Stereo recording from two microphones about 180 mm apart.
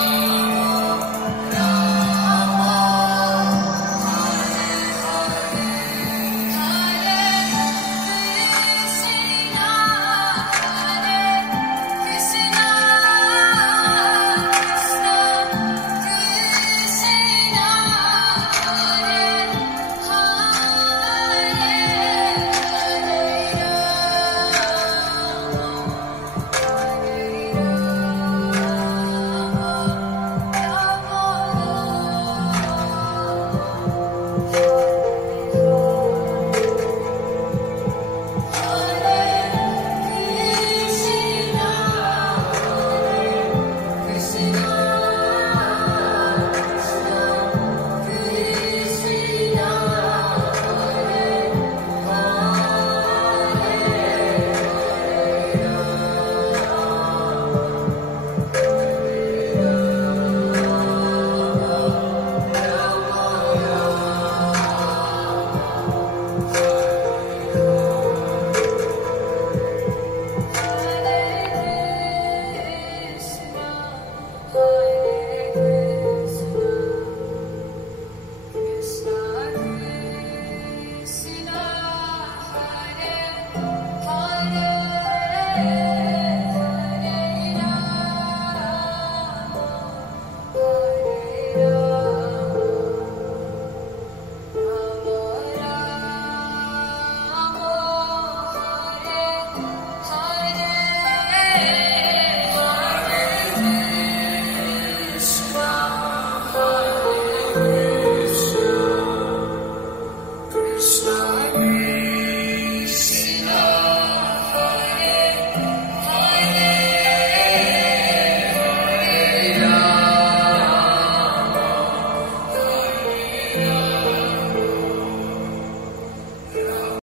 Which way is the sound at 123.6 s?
40° right (ahead or behind).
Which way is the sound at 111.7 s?
45° right (ahead or behind).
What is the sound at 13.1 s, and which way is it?
Music, 10° right (ahead or behind).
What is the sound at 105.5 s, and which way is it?
Music, 10° left (ahead or behind).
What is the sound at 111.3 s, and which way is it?
Music, 30° right (ahead or behind).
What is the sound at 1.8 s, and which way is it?
Music, 25° right (ahead or behind).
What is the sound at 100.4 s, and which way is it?
Music, 35° right (ahead or behind).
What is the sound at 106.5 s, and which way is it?
Music, 10° left (ahead or behind).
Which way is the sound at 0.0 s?
35° right (ahead or behind).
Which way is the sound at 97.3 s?
30° right (ahead or behind).